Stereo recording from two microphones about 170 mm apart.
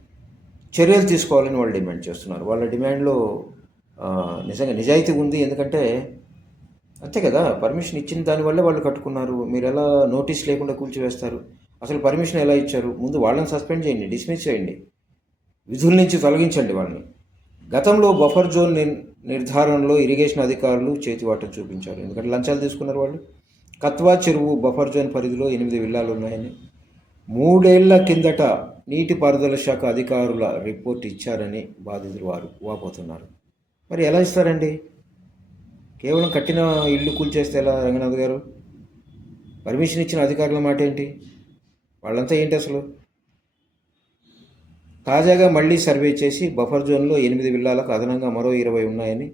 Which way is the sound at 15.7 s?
15° right (ahead or behind).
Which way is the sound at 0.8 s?
20° right (ahead or behind).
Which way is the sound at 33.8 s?
15° right (ahead or behind).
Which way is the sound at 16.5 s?
20° right (ahead or behind).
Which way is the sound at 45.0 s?
20° right (ahead or behind).